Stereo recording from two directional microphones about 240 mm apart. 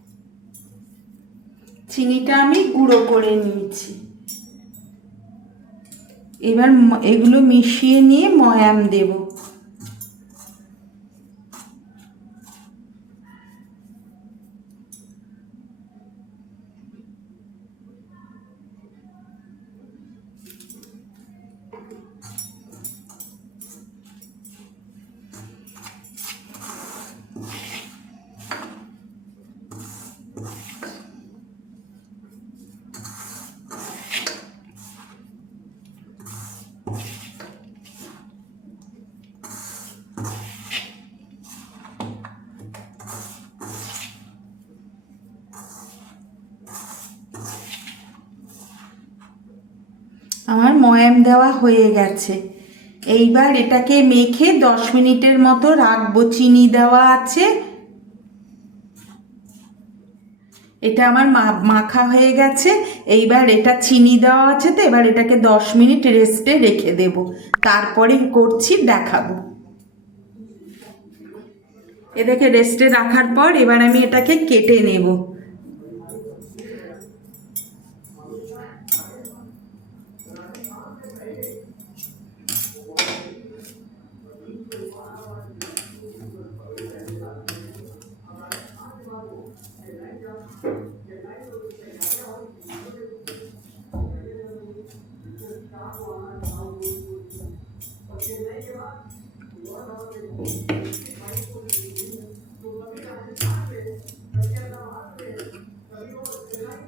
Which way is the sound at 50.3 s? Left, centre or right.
Right.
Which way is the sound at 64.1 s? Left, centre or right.
Right.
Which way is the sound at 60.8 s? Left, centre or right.
Right.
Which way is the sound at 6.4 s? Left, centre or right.
Right.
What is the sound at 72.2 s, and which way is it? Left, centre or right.
A woman's voice, right.